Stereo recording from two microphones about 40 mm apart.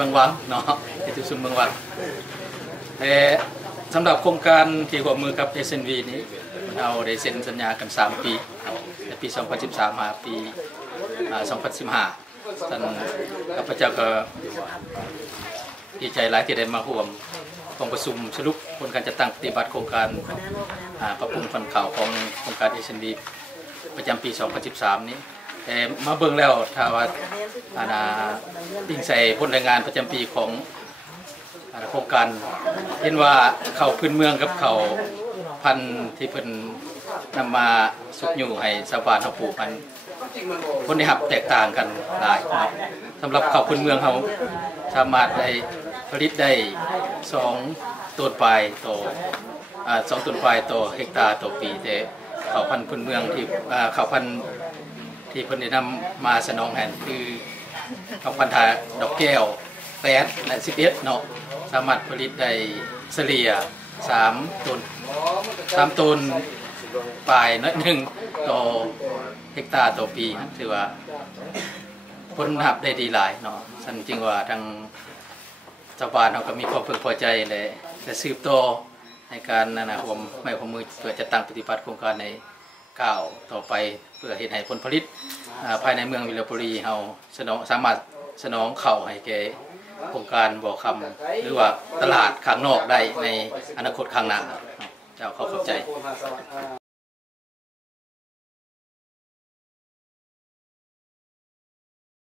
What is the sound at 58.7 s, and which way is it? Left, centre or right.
Speech, centre.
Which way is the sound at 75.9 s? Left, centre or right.
Centre.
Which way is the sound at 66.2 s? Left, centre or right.
Left.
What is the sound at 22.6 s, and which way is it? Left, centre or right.
A man's voice, centre.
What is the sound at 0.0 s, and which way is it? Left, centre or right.
Speech, centre.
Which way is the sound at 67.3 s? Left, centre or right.
Centre.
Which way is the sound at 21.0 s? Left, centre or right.
Centre.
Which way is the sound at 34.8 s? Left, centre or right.
Centre.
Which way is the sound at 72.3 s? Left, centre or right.
Centre.